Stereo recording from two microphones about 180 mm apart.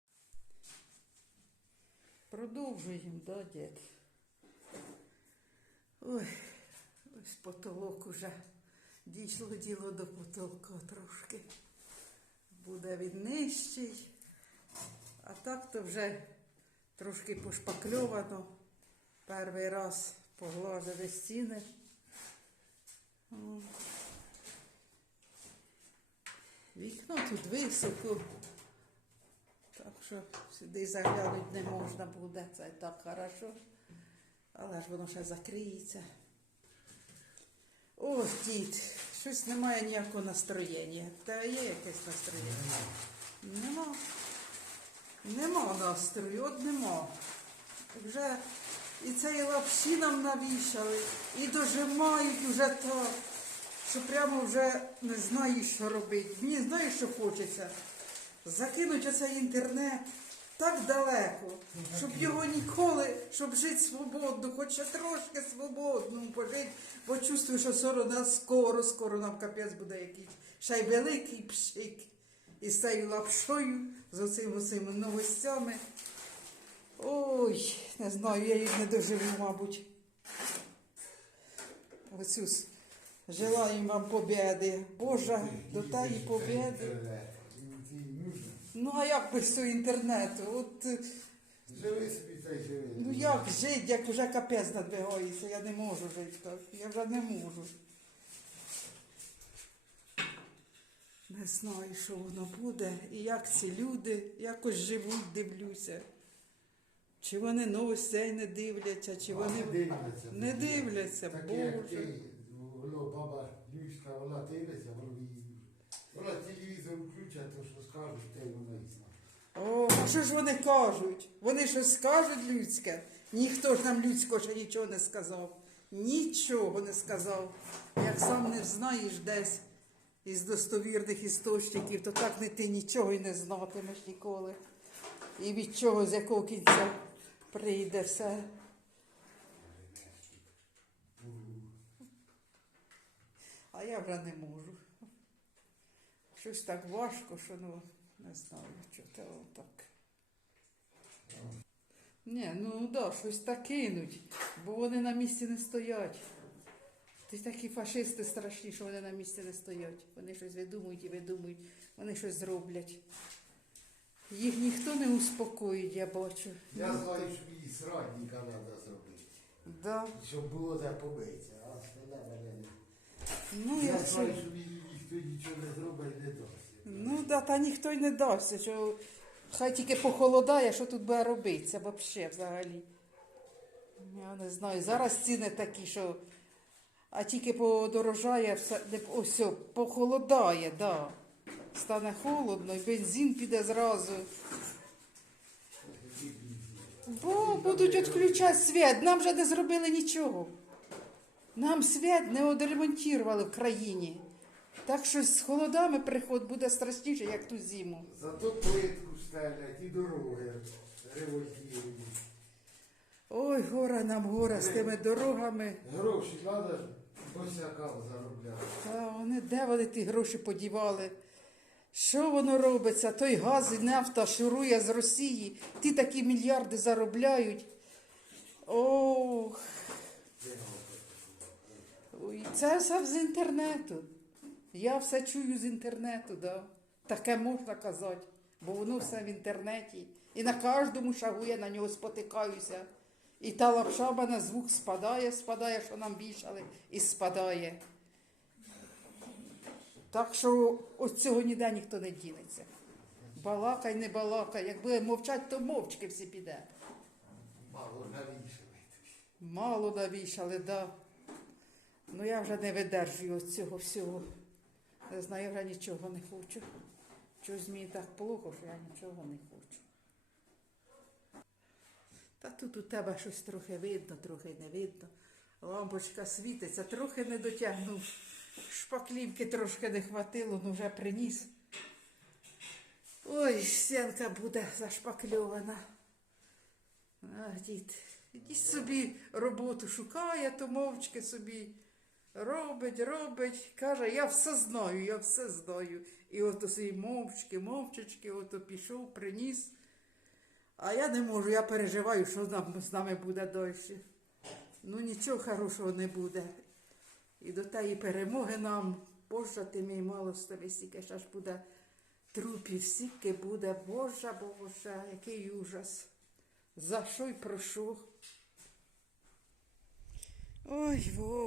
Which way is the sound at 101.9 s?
25° right (ahead or behind).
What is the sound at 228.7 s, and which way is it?
A man's voice, centre (ahead or behind).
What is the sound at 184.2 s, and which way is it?
A woman's voice, 5° right (ahead or behind).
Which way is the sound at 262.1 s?
10° right (ahead or behind).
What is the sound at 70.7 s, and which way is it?
Speech, 20° right (ahead or behind).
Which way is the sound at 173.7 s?
15° right (ahead or behind).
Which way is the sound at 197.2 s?
Centre (ahead or behind).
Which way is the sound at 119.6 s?
25° right (ahead or behind).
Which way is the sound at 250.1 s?
Centre (ahead or behind).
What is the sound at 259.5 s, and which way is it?
A man's voice, centre (ahead or behind).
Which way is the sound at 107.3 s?
35° right (ahead or behind).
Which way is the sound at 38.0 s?
20° right (ahead or behind).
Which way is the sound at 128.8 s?
25° right (ahead or behind).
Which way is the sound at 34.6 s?
20° right (ahead or behind).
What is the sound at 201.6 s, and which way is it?
A woman's voice, centre (ahead or behind).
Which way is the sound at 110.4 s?
35° right (ahead or behind).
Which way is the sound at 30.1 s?
25° right (ahead or behind).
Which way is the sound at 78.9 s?
20° right (ahead or behind).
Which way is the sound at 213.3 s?
10° right (ahead or behind).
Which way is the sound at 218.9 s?
5° right (ahead or behind).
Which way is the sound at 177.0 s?
15° right (ahead or behind).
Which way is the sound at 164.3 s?
Centre (ahead or behind).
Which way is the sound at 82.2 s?
15° right (ahead or behind).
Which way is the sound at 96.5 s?
20° right (ahead or behind).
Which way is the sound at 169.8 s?
5° right (ahead or behind).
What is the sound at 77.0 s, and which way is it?
Speech, centre (ahead or behind).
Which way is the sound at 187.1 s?
10° right (ahead or behind).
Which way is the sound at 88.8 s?
10° right (ahead or behind).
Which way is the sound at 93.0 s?
25° right (ahead or behind).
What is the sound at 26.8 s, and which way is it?
Speech, 25° right (ahead or behind).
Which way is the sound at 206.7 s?
Centre (ahead or behind).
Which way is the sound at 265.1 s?
Centre (ahead or behind).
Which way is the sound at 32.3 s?
5° right (ahead or behind).